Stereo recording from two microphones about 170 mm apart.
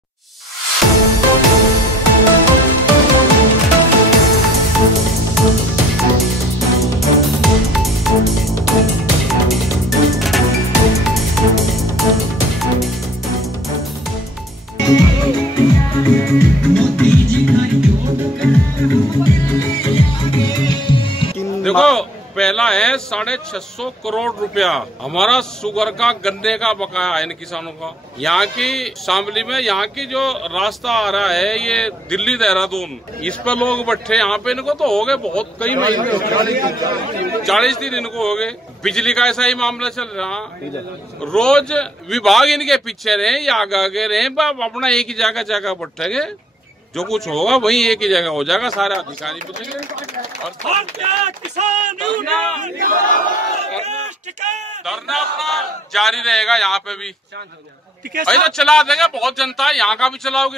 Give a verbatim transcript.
देखो, पहला है साढ़े छह सौ करोड़ रुपया हमारा शुगर का गन्ने का बकाया है इन किसानों का। यहाँ की शामली में यहाँ की जो रास्ता आ रहा है ये दिल्ली देहरादून, इस पर लोग बैठे, यहाँ पे इनको तो हो गए बहुत कई महीने, चालीस दिन इनको हो गए। बिजली का ऐसा ही मामला चल रहा, रोज विभाग इनके पीछे रहे या आगे आगे रहे, अपना एक ही जगह जगह बैठेंगे, जो कुछ होगा वही एक ही जगह हो जाएगा, सारे अधिकारी मिलेंगे। और किसान धरना अपना जारी रहेगा यहाँ पे भी, भाई तो चला देंगे, बहुत जनता है यहाँ का भी चलाओगे।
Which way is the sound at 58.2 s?
5° left (ahead or behind).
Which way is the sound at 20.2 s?
25° left (ahead or behind).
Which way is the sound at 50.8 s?
45° right (ahead or behind).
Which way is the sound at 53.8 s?
40° right (ahead or behind).